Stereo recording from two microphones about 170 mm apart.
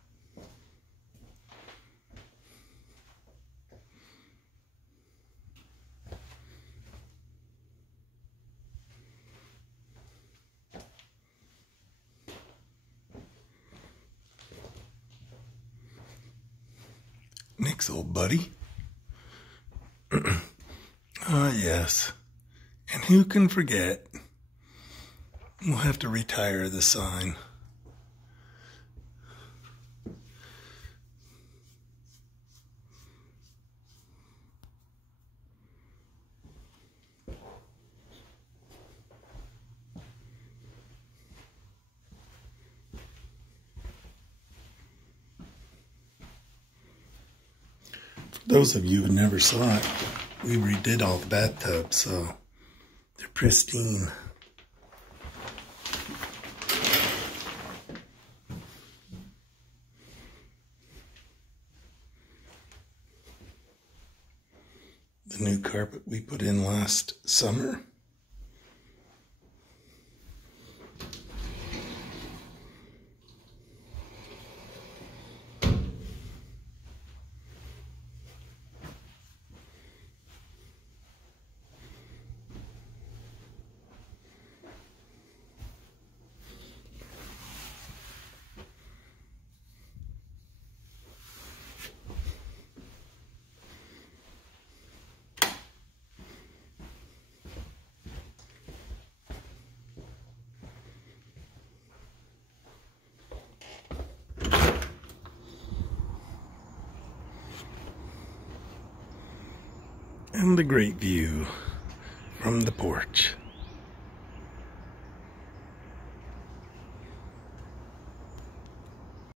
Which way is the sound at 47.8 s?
20° right (ahead or behind).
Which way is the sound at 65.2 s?
5° left (ahead or behind).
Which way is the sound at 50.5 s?
Centre (ahead or behind).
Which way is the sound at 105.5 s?
35° right (ahead or behind).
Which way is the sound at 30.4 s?
5° left (ahead or behind).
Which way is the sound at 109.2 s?
15° right (ahead or behind).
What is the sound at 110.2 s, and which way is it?
Speech, 15° right (ahead or behind).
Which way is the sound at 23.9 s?
Centre (ahead or behind).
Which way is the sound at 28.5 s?
5° left (ahead or behind).